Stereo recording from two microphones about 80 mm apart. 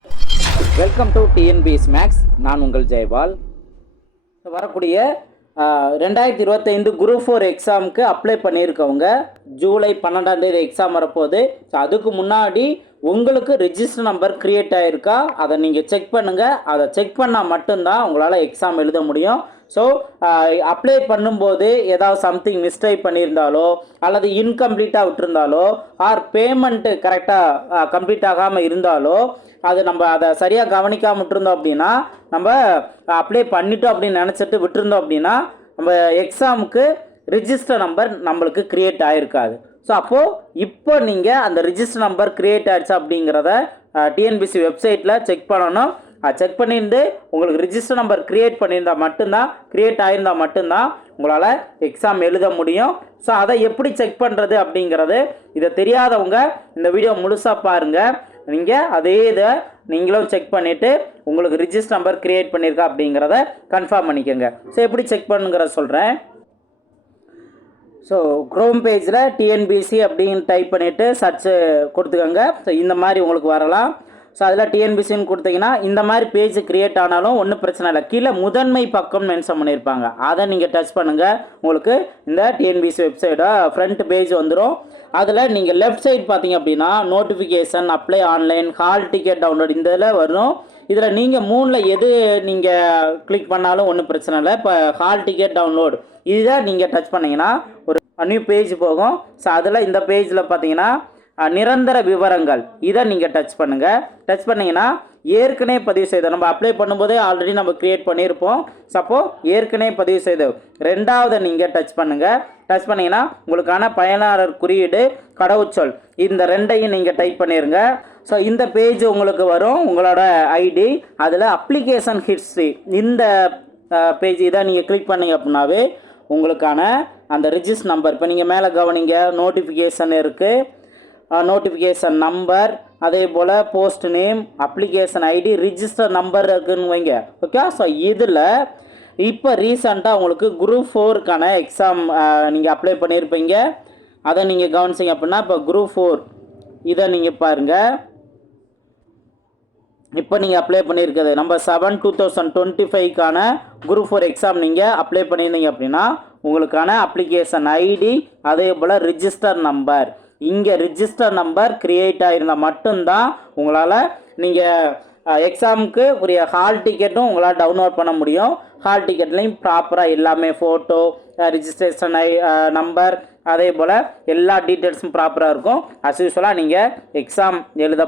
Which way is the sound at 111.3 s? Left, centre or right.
Left.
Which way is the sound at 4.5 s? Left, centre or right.
Left.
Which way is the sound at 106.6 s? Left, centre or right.
Left.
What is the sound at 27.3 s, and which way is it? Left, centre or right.
Speech, left.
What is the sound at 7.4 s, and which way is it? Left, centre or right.
Speech, left.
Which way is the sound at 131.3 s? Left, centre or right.
Left.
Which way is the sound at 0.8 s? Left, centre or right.
Left.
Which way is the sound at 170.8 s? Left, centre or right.
Left.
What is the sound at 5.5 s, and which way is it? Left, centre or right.
Speech, left.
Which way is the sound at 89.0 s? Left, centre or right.
Left.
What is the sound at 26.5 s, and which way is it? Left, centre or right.
Speech, left.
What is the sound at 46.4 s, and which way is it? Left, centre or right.
Speech, left.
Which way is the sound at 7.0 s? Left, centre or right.
Left.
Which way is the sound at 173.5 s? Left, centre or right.
Left.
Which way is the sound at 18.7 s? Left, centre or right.
Left.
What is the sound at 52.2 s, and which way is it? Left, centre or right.
Speech, left.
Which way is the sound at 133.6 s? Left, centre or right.
Left.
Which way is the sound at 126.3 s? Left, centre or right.
Left.